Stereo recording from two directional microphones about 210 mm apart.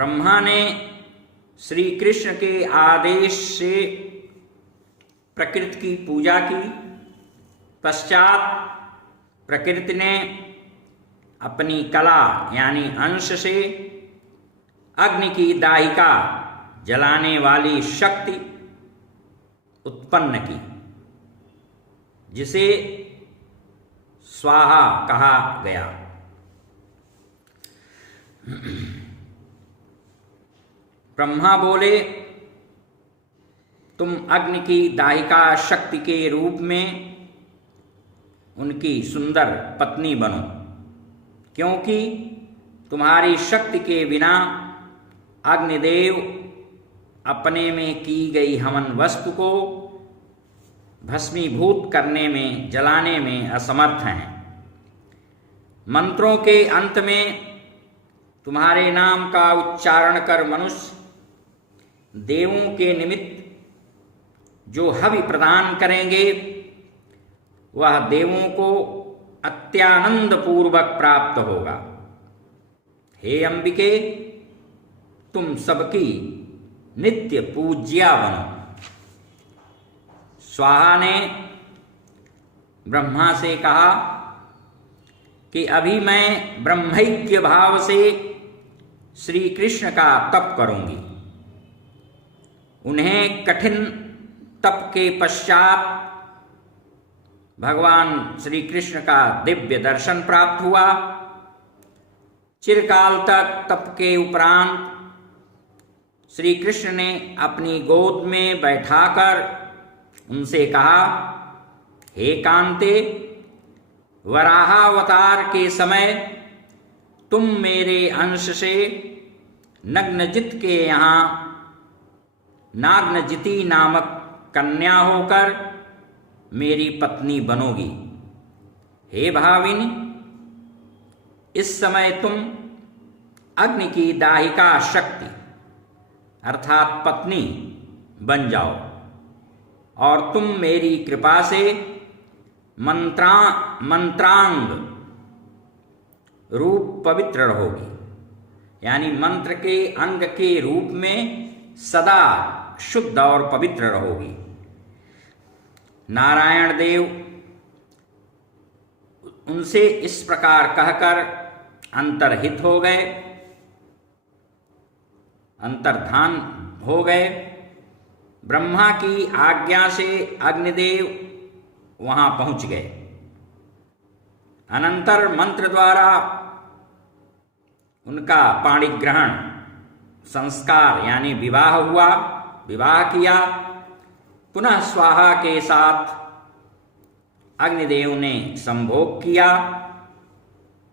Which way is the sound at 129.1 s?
55° right (ahead or behind).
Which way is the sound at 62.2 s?
55° right (ahead or behind).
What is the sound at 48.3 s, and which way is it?
Mantra, 55° right (ahead or behind).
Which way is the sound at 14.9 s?
55° right (ahead or behind).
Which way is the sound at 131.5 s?
55° right (ahead or behind).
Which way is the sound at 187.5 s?
50° right (ahead or behind).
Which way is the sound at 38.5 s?
55° right (ahead or behind).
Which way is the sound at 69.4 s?
55° right (ahead or behind).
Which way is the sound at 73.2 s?
55° right (ahead or behind).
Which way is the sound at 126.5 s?
55° right (ahead or behind).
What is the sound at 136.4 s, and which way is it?
Speech, 55° right (ahead or behind).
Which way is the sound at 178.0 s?
50° right (ahead or behind).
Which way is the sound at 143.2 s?
55° right (ahead or behind).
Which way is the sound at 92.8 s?
55° right (ahead or behind).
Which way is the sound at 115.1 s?
55° right (ahead or behind).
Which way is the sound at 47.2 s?
55° right (ahead or behind).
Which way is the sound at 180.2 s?
50° right (ahead or behind).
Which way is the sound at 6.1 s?
55° right (ahead or behind).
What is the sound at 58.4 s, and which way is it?
Mantra, 55° right (ahead or behind).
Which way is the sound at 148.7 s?
55° right (ahead or behind).